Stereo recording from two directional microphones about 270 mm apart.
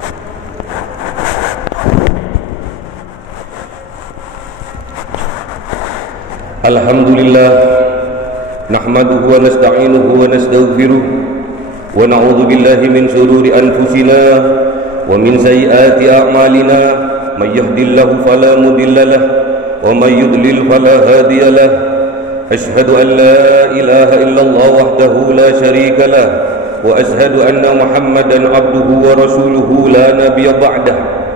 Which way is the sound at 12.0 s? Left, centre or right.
Right.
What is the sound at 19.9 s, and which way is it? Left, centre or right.
Mantra, right.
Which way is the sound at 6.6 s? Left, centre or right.
Right.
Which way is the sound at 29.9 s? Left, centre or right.
Right.